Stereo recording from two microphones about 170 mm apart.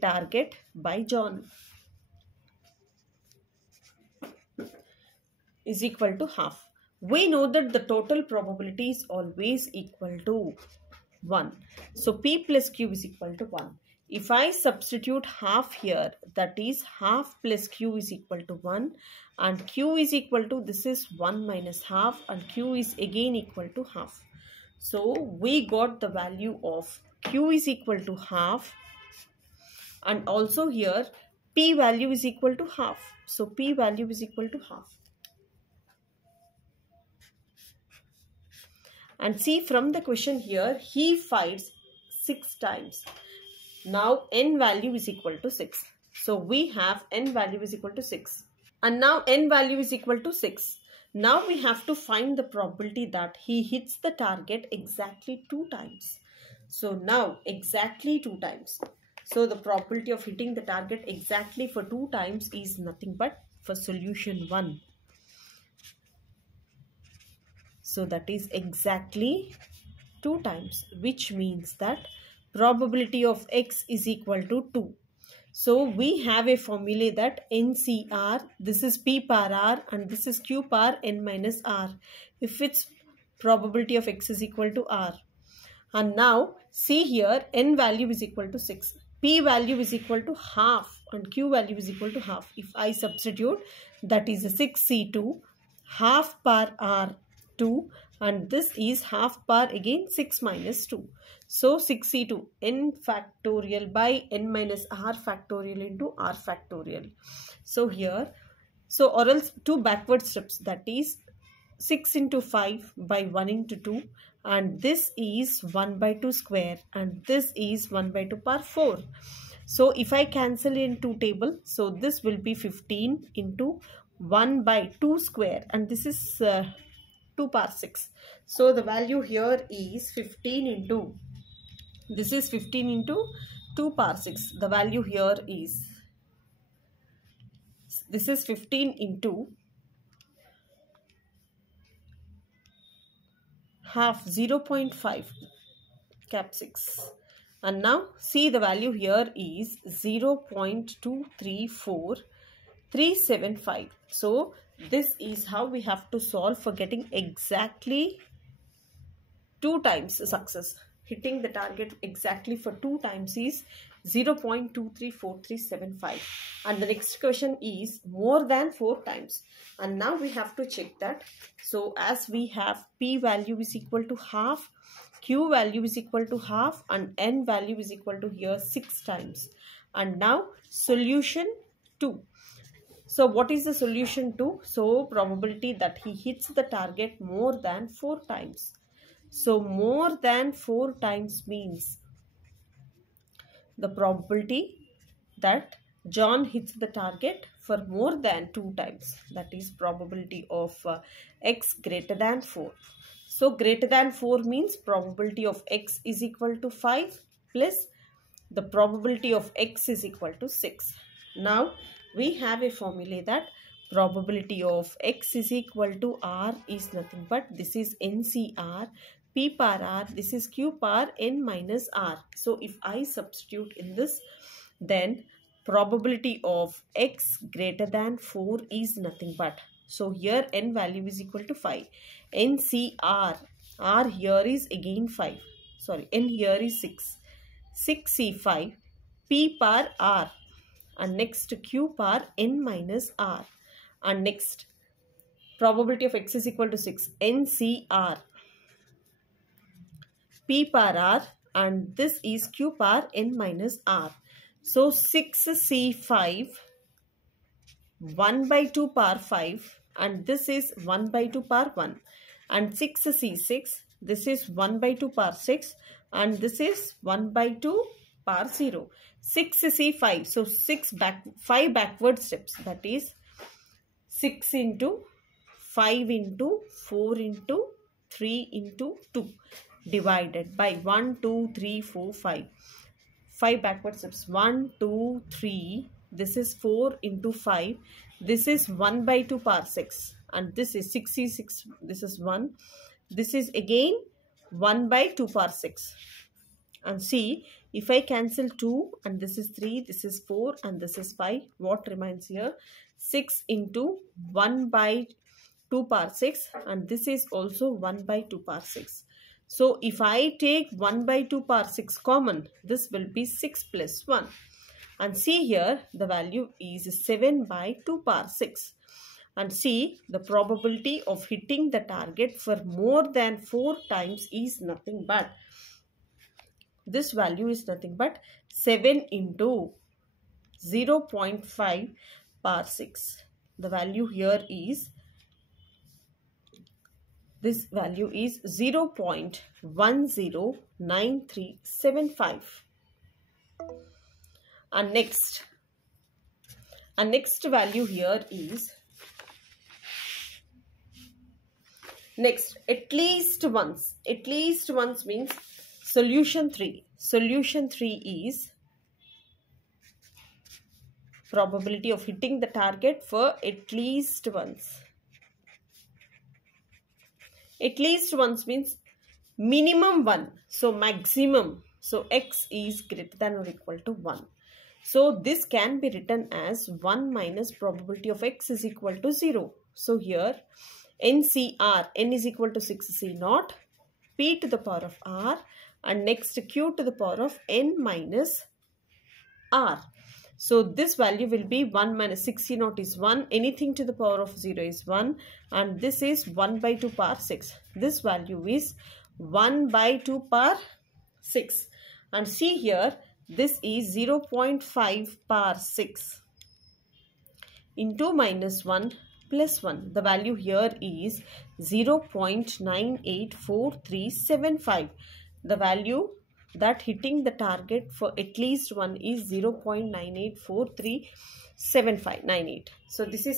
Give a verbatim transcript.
Target by John is equal to half. We know that the total probability is always equal to one. So P plus Q is equal to one. If I substitute half here, that is half plus Q is equal to one, and Q is equal to, this is one minus half, and Q is again equal to half. So we got the value of Q is equal to half, and also here P value is equal to half. So P value is equal to half. And see, from the question here, he fights six times. Now n value is equal to six. So we have n value is equal to six. And now n value is equal to six. Now we have to find the probability that he hits the target exactly two times. So now exactly two times. So the probability of hitting the target exactly for two times is nothing but for solution one. So that is exactly two times, which means that probability of X is equal to two. So we have a formula that N C R, this is P power R and this is Q power N minus R, if its probability of X is equal to R. And now see here, N value is equal to six, P value is equal to half and Q value is equal to half. If I substitute, that is a six C two, half power R two, and this is half power again six minus two. So six C two, n factorial by n minus r factorial into r factorial. So here, so or else two backward steps, that is six into five by one into two, and this is one by two square, and this is one by two power four. So if I cancel in two table, so this will be fifteen into one by two square, and this is uh, two power six. So the value here is fifteen into, this is fifteen into two power six. The value here is, this is fifteen into half, zero point five cap six. And now see, the value here is zero point two three four three seven five. So this is how we have to solve for getting exactly two times success. Hitting the target exactly for two times is zero point two three four three seven five. And the next question is more than four times. And now we have to check that. So as we have P value is equal to half, Q value is equal to half, and N value is equal to here six times. And now solution two. So what is the solution to? So probability that he hits the target more than four times. So more than four times means the probability that John hits the target for more than two times. That is probability of uh, X greater than four. So greater than four means probability of X is equal to five plus the probability of X is equal to six. Now we have a formula that probability of X is equal to R is nothing but this is N C R, P power R, this is Q power N minus R. So if I substitute in this, then probability of x greater than four is nothing but, so here n value is equal to five. N C R, R here is again five, sorry, n here is six, six C five, P power R, and next Q power n minus R, and next probability of x is equal to six, N C R, P power R, and this is Q power n minus R. So six C five, one by two power five, and this is one by two power one, and six C six, this is one by two power six, and this is one by two power zero. six C five, so six back, five backward steps, that is six into five into four into three into two divided by one, two, three, four, five. five backward steps, one, two, three, this is four into five, this is one by two power six, and this is six C six, this is one, this is again one by two power six. And see, if I cancel two, and this is three, this is four, and this is five, what remains here? six into one by two power six, and this is also one by two power six. So if I take one by two power six common, this will be six plus one. And see here, the value is seven by two power six. And see, the probability of hitting the target for more than four times is nothing but, this value is nothing but seven into zero point five power six. The value here is, this value is zero point one zero nine three seven five. And next, and next value here is, next, at least once, at least once means solution three. Solution three is probability of hitting the target for at least once. At least once means minimum one. So maximum. So x is greater than or equal to one. So this can be written as one minus probability of x is equal to zero. So here N C R, n is equal to six C naught, P to the power of R, and next Q to the power of n minus R. So this value will be one minus six C naught is one, anything to the power of zero is one, and this is one by two power six. This value is one by two power six. And see here, this is zero point five power six into minus one plus one. The value here is zero point nine eight four three seven five. The value that hitting the target for at least one is zero point nine eight four three seven five nine eight. So this is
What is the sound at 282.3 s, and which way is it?
A woman's voice, 45° right (ahead or behind).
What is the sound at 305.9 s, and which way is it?
Speech, 40° right (ahead or behind).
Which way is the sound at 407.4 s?
40° right (ahead or behind).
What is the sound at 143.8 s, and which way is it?
Speech, 35° right (ahead or behind).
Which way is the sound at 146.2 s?
30° right (ahead or behind).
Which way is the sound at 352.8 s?
30° right (ahead or behind).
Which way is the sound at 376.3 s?
40° right (ahead or behind).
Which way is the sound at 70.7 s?
40° right (ahead or behind).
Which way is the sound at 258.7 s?
45° right (ahead or behind).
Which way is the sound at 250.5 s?
40° right (ahead or behind).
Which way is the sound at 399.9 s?
40° right (ahead or behind).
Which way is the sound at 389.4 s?
30° right (ahead or behind).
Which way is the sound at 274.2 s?
45° right (ahead or behind).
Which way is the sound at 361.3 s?
35° right (ahead or behind).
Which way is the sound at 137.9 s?
35° right (ahead or behind).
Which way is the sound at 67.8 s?
40° right (ahead or behind).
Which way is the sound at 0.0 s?
45° right (ahead or behind).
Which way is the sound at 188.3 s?
40° right (ahead or behind).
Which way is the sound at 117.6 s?
45° right (ahead or behind).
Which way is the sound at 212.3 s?
30° right (ahead or behind).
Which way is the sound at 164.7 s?
25° right (ahead or behind).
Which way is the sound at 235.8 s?
40° right (ahead or behind).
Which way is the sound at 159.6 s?
35° right (ahead or behind).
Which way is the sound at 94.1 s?
40° right (ahead or behind).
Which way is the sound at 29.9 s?
35° right (ahead or behind).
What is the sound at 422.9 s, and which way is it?
Speech, 25° right (ahead or behind).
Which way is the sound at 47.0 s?
30° right (ahead or behind).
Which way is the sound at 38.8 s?
45° right (ahead or behind).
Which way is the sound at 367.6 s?
40° right (ahead or behind).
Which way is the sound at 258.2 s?
45° right (ahead or behind).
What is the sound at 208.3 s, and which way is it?
Speech, 40° right (ahead or behind).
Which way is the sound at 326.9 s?
40° right (ahead or behind).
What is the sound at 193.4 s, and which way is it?
Speech, 35° right (ahead or behind).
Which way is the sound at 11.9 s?
45° right (ahead or behind).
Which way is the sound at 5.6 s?
45° right (ahead or behind).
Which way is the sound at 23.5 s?
40° right (ahead or behind).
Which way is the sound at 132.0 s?
35° right (ahead or behind).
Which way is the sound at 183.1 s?
35° right (ahead or behind).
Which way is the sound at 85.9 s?
30° right (ahead or behind).